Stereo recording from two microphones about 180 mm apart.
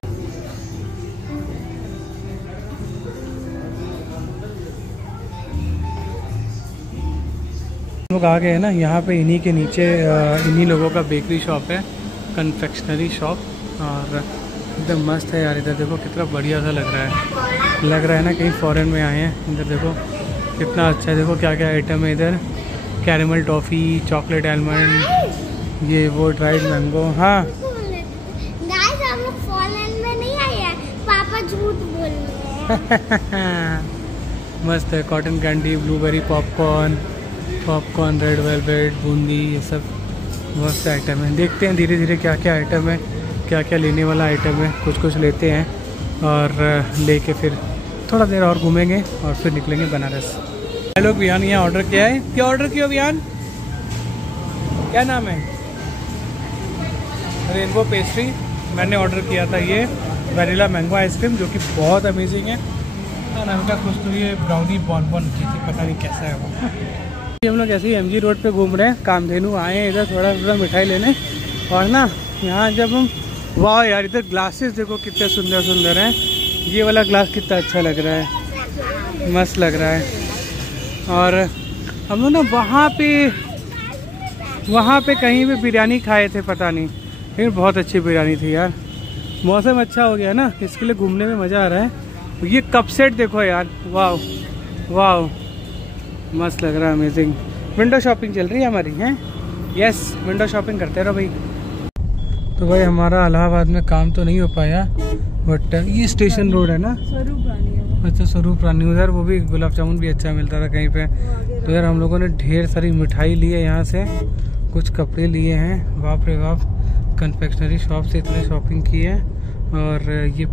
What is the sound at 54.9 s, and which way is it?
Speech, 5° left (ahead or behind).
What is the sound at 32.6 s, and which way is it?
Speech, 15° left (ahead or behind).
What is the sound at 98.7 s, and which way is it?
Speech, 15° left (ahead or behind).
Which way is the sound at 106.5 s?
15° right (ahead or behind).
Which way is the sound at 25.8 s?
15° left (ahead or behind).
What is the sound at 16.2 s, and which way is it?
Speech, centre (ahead or behind).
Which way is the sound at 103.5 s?
Centre (ahead or behind).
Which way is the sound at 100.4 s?
Centre (ahead or behind).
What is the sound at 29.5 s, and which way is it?
Children playing, 10° left (ahead or behind).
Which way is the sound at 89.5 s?
45° left (ahead or behind).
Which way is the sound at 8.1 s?
5° right (ahead or behind).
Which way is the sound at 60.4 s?
10° left (ahead or behind).